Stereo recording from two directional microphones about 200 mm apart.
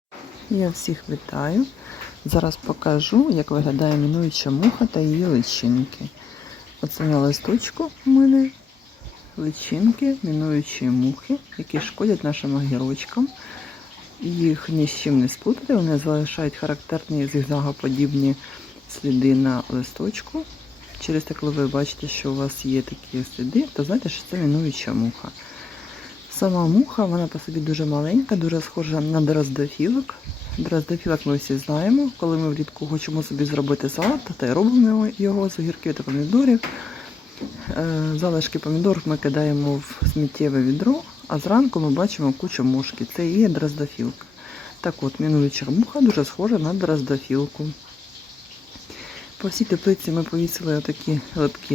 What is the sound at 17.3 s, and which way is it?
Speech, 5° left (ahead or behind).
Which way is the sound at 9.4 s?
10° left (ahead or behind).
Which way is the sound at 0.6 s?
15° left (ahead or behind).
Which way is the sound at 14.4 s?
5° left (ahead or behind).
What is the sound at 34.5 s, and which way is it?
Speech, 5° left (ahead or behind).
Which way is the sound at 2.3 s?
25° left (ahead or behind).